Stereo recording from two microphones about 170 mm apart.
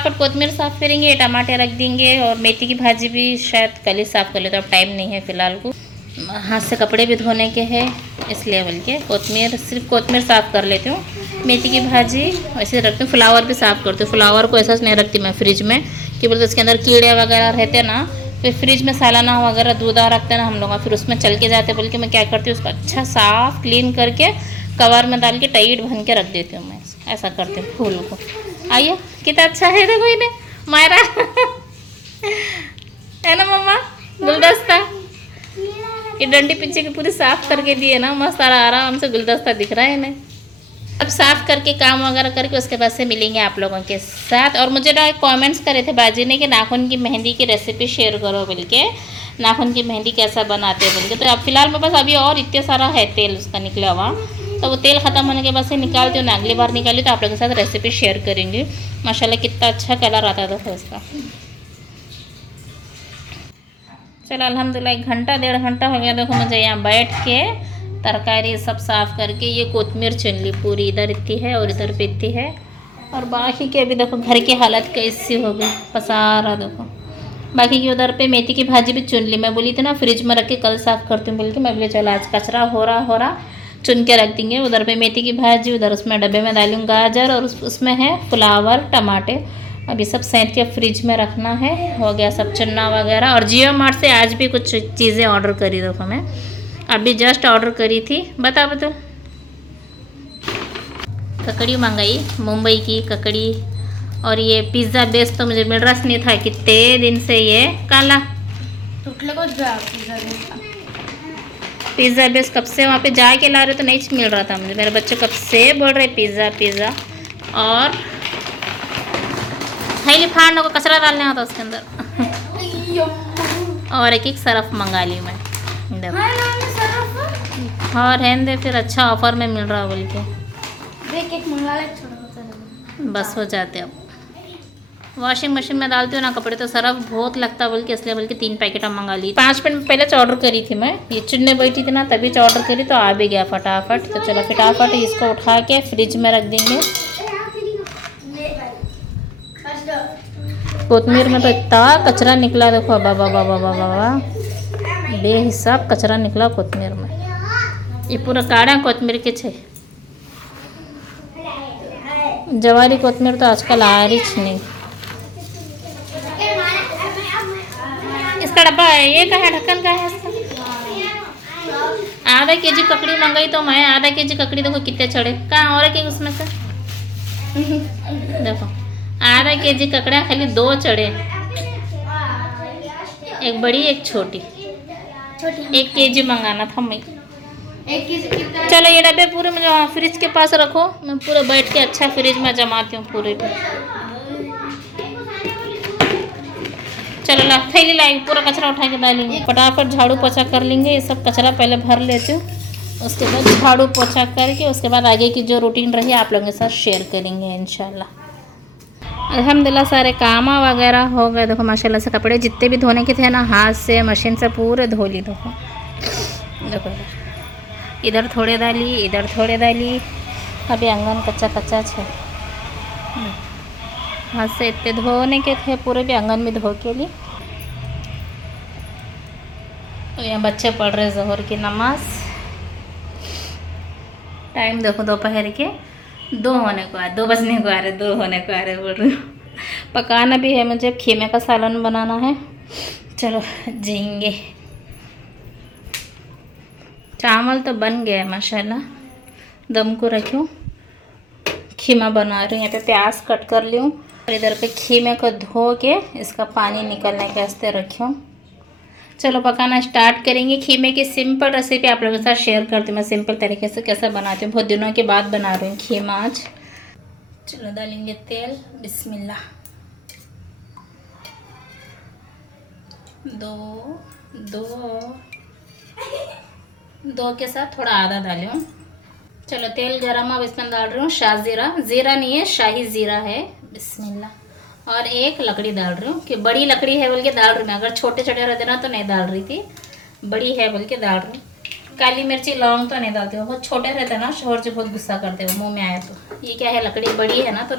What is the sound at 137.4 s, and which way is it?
A woman's voice, 5° right (ahead or behind).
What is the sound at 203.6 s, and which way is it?
Speech, 20° left (ahead or behind).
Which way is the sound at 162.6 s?
20° left (ahead or behind).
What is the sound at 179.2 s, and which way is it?
A woman's voice, 5° right (ahead or behind).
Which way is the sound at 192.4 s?
Centre (ahead or behind).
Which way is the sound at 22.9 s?
15° right (ahead or behind).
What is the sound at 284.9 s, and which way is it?
A woman's voice, 55° left (ahead or behind).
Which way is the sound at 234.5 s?
15° right (ahead or behind).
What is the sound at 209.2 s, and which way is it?
A woman's voice, centre (ahead or behind).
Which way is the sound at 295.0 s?
50° left (ahead or behind).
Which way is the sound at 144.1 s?
25° left (ahead or behind).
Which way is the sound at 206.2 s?
20° left (ahead or behind).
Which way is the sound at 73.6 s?
15° right (ahead or behind).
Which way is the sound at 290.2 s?
55° left (ahead or behind).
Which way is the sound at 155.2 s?
15° left (ahead or behind).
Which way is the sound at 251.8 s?
25° right (ahead or behind).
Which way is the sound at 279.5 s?
45° left (ahead or behind).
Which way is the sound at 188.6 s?
10° right (ahead or behind).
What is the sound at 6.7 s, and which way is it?
A woman's voice, 20° right (ahead or behind).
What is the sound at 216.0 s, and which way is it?
Music, 20° right (ahead or behind).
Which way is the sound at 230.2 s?
Centre (ahead or behind).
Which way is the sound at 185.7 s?
5° right (ahead or behind).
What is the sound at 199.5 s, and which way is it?
A woman's voice, 40° left (ahead or behind).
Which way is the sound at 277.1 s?
55° left (ahead or behind).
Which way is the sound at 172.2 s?
Centre (ahead or behind).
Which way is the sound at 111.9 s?
15° right (ahead or behind).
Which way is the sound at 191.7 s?
20° right (ahead or behind).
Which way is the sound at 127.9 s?
Centre (ahead or behind).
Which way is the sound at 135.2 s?
Centre (ahead or behind).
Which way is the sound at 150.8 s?
15° left (ahead or behind).